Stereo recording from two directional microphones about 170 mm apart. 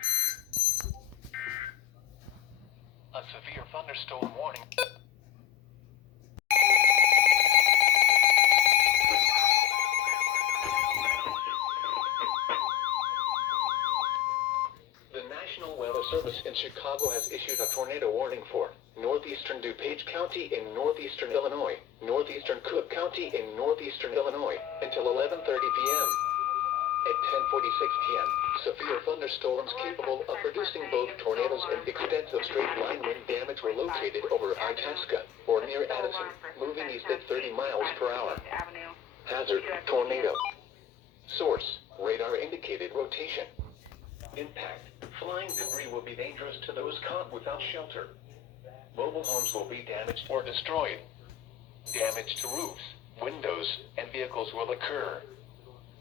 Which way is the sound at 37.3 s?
10° right (ahead or behind).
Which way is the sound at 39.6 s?
Centre (ahead or behind).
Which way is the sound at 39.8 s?
20° right (ahead or behind).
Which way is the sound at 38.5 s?
Centre (ahead or behind).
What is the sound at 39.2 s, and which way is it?
Speech, 20° right (ahead or behind).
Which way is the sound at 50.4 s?
Centre (ahead or behind).